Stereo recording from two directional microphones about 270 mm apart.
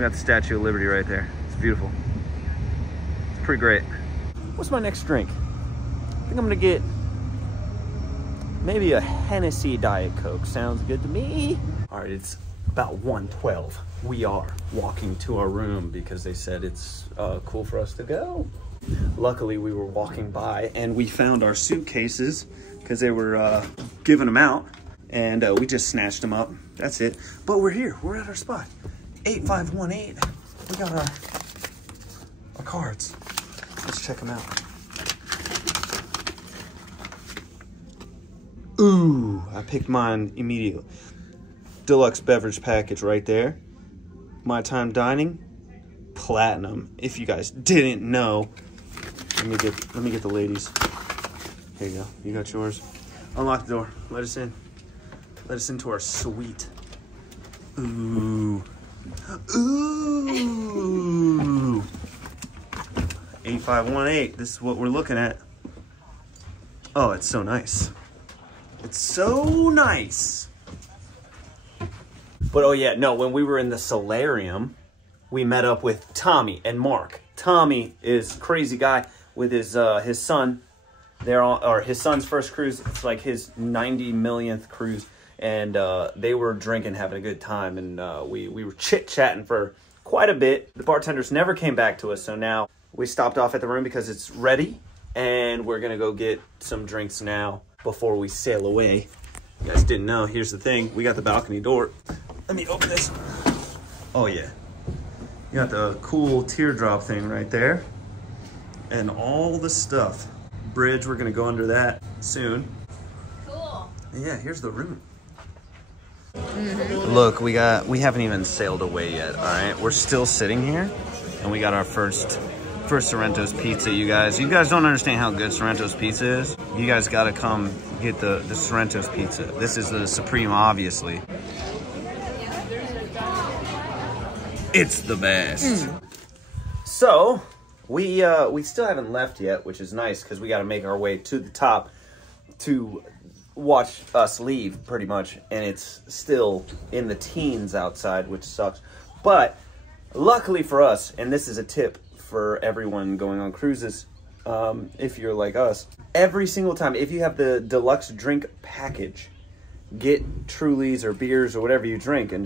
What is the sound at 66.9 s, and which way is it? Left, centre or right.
Speech, centre.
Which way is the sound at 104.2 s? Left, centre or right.
Centre.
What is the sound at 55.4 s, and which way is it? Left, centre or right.
Speech, centre.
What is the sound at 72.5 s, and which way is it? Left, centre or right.
Speech, centre.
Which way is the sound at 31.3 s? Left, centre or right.
Centre.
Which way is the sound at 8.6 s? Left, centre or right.
Centre.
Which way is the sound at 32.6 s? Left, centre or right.
Centre.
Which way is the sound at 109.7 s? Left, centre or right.
Centre.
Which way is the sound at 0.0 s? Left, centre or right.
Centre.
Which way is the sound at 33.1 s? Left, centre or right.
Centre.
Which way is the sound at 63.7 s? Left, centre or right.
Centre.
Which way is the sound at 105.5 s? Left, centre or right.
Centre.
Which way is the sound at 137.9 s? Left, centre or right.
Centre.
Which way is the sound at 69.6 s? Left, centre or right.
Centre.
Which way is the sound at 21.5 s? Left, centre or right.
Centre.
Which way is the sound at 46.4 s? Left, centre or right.
Centre.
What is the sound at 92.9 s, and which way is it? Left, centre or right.
Speech, centre.